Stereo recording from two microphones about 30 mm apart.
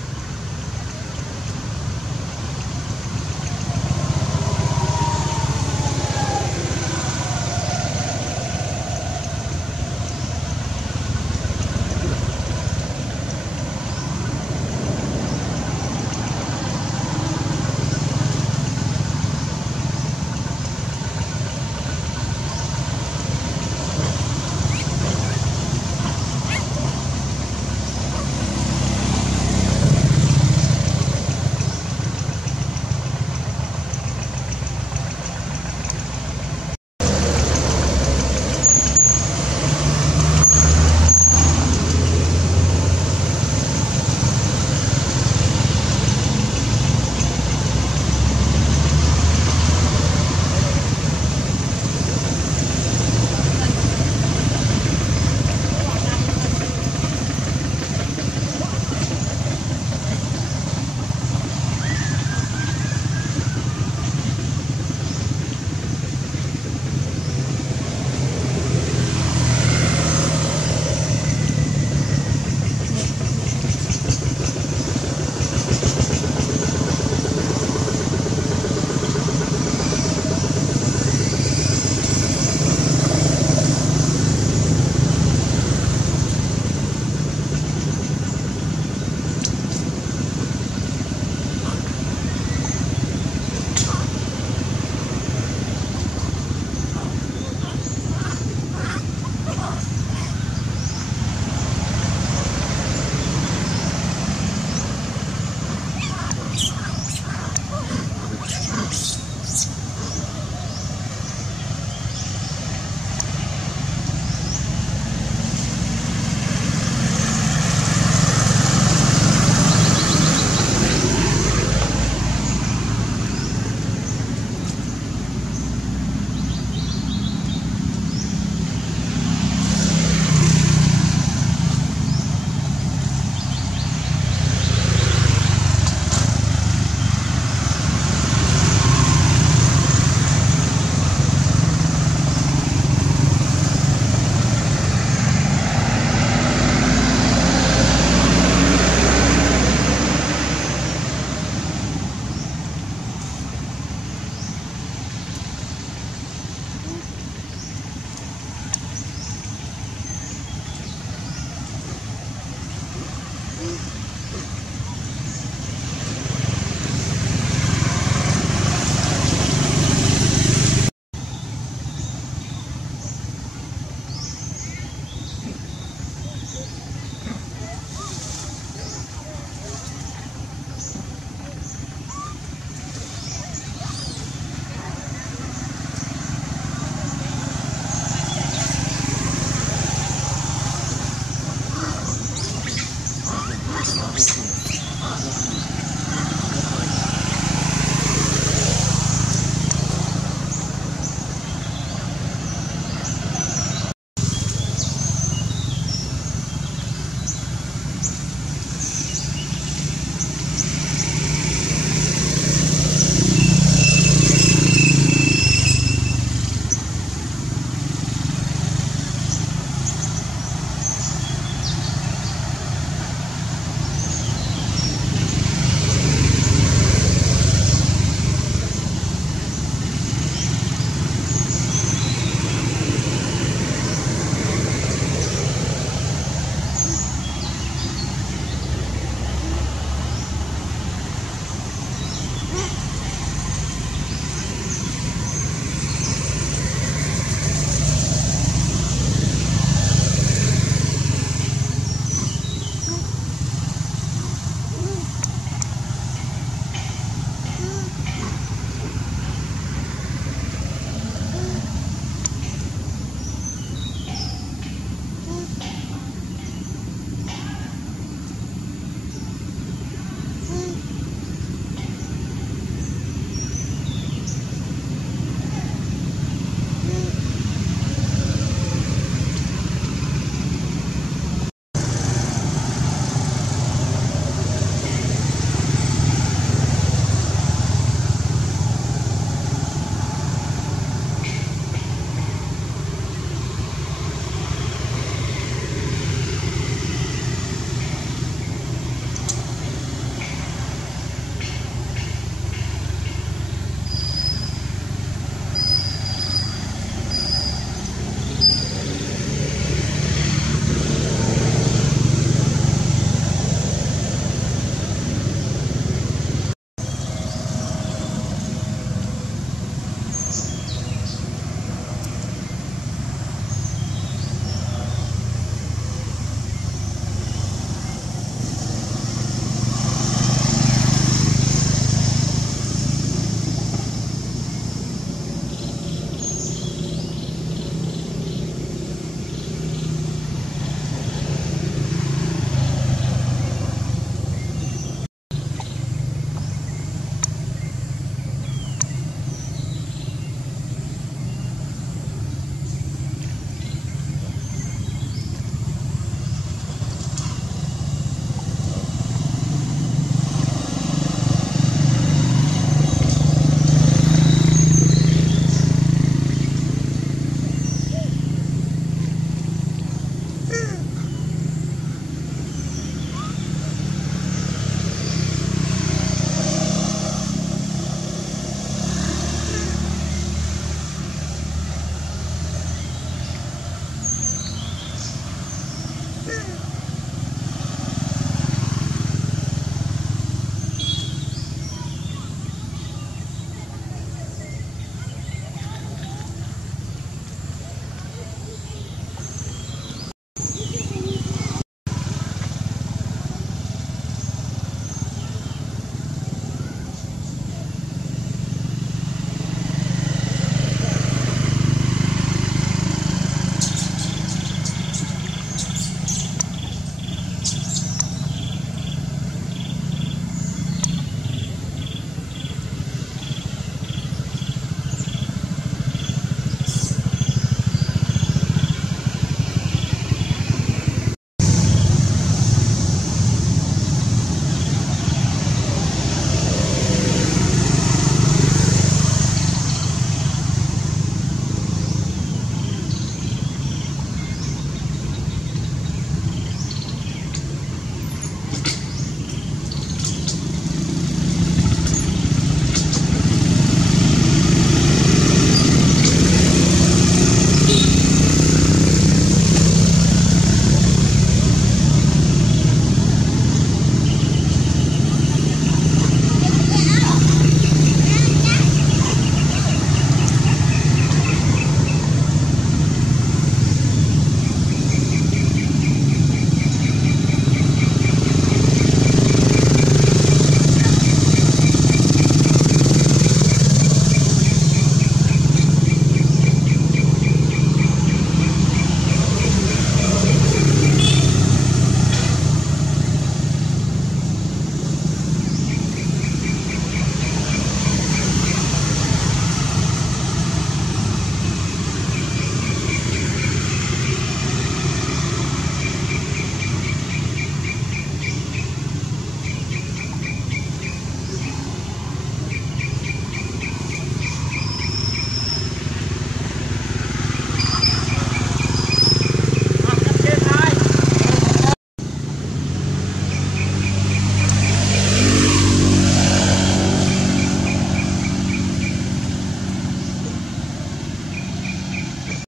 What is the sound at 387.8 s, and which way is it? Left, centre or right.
Vehicle, left.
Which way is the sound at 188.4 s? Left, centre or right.
Right.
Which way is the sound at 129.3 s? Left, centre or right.
Centre.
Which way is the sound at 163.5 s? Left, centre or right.
Centre.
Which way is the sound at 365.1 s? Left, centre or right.
Left.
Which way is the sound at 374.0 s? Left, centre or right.
Left.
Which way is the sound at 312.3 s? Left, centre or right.
Centre.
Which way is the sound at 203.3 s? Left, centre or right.
Centre.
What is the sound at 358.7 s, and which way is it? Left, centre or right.
Vehicle, centre.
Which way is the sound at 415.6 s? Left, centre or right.
Centre.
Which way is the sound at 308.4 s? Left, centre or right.
Centre.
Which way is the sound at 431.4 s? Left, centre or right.
Centre.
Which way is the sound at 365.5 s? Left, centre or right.
Centre.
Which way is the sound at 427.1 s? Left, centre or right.
Centre.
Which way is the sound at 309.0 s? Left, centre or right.
Left.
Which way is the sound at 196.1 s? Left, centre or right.
Centre.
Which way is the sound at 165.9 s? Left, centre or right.
Centre.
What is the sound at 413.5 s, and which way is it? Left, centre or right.
Vehicle, centre.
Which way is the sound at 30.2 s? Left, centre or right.
Right.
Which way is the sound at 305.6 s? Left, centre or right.
Centre.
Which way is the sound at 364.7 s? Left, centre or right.
Centre.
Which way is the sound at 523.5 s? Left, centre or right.
Right.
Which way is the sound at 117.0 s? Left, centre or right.
Centre.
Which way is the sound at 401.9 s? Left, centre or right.
Centre.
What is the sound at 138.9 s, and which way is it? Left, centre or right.
Vehicle, right.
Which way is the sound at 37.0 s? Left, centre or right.
Right.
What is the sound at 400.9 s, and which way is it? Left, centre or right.
Wild animals, right.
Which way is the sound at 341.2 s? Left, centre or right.
Left.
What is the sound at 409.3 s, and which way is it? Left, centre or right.
Vehicle, right.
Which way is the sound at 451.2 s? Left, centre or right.
Centre.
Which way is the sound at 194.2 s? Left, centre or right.
Right.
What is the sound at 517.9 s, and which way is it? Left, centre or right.
Wild animals, centre.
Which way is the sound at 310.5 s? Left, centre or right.
Centre.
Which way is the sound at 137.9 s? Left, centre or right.
Right.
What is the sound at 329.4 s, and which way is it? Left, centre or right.
Vehicle, centre.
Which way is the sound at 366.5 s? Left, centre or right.
Centre.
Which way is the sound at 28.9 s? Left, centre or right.
Centre.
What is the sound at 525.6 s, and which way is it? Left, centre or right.
Vehicle, centre.